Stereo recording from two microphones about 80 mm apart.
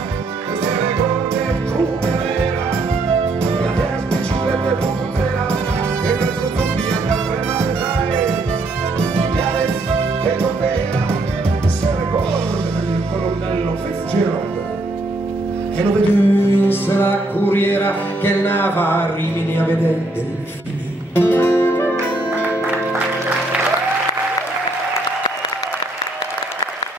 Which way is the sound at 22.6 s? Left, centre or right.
Right.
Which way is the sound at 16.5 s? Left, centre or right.
Left.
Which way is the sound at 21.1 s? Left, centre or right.
Left.